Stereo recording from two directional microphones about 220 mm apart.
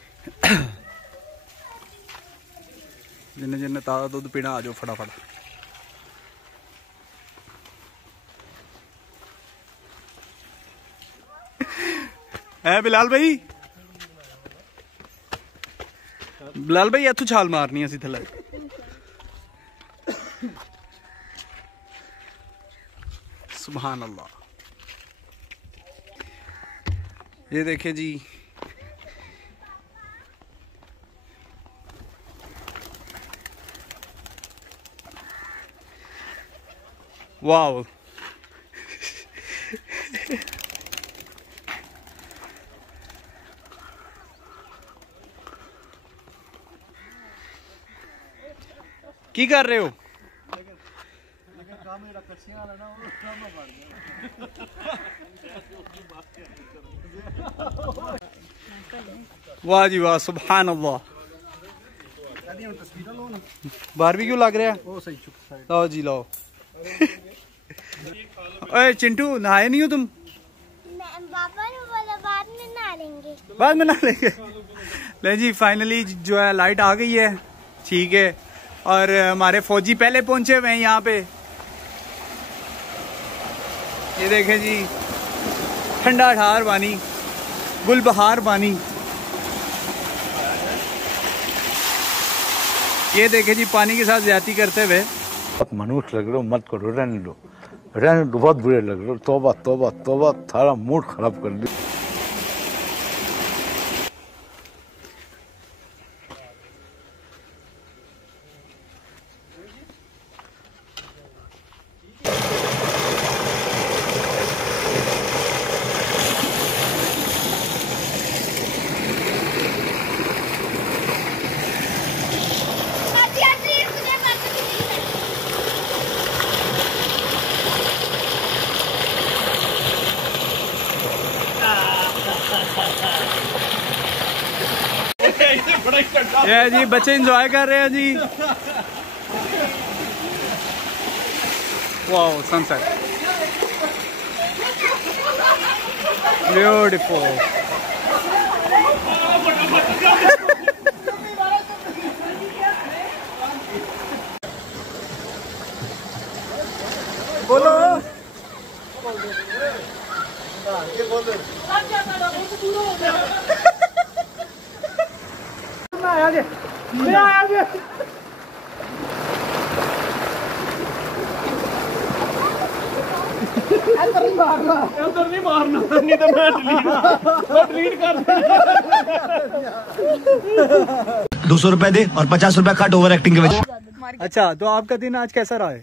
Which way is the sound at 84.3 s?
Centre (ahead or behind).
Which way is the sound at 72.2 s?
5° right (ahead or behind).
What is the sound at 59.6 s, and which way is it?
A man's voice, 5° right (ahead or behind).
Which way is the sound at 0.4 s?
5° right (ahead or behind).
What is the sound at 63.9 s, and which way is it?
A man's voice, 5° right (ahead or behind).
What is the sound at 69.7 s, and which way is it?
A man's voice, 5° right (ahead or behind).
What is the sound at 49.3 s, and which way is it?
A man's voice, 5° right (ahead or behind).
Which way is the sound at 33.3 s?
45° right (ahead or behind).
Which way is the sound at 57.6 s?
15° left (ahead or behind).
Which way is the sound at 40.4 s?
40° right (ahead or behind).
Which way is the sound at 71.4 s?
20° right (ahead or behind).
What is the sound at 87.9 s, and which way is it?
A man's voice, centre (ahead or behind).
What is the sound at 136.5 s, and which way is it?
Speech, 10° right (ahead or behind).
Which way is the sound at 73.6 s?
10° right (ahead or behind).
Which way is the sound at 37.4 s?
5° right (ahead or behind).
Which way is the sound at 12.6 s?
5° right (ahead or behind).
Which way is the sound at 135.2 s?
50° right (ahead or behind).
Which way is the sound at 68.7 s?
5° right (ahead or behind).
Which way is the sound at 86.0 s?
10° right (ahead or behind).